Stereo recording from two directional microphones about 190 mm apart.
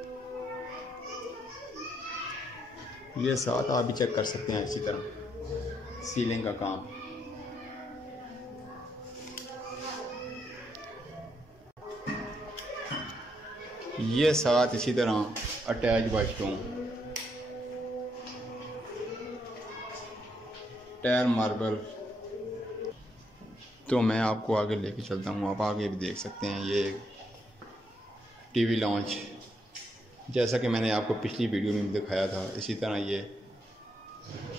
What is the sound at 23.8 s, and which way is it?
Speech, 5° left (ahead or behind).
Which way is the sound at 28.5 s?
Centre (ahead or behind).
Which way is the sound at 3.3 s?
5° left (ahead or behind).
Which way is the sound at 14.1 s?
5° left (ahead or behind).